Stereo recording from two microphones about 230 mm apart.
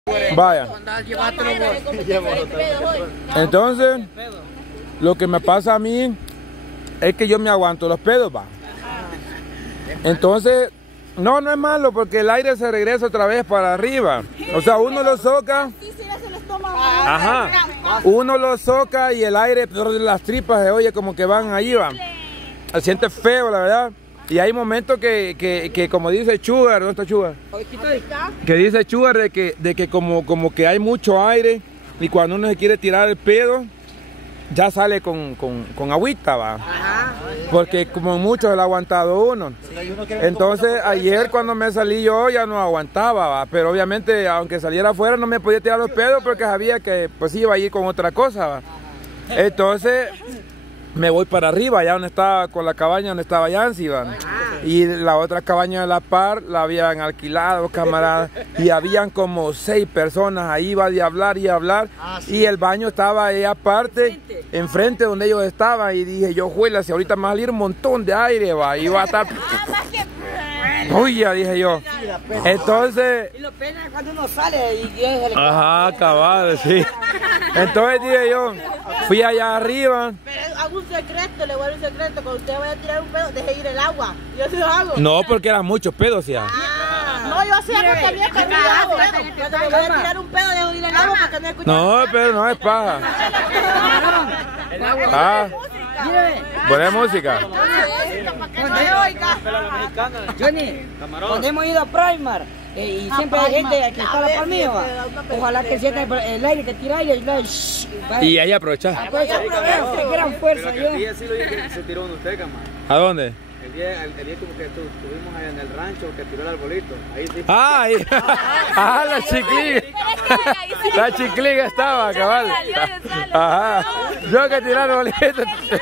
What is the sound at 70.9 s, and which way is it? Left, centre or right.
Speech, centre.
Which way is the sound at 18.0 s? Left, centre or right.
Centre.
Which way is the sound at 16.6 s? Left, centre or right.
Left.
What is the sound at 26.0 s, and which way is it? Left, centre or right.
Speech, right.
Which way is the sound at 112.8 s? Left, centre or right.
Right.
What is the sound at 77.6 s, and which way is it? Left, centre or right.
Speech, centre.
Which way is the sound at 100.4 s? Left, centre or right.
Right.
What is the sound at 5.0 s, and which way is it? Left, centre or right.
Speech, left.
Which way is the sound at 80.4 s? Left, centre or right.
Right.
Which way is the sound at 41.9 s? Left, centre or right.
Centre.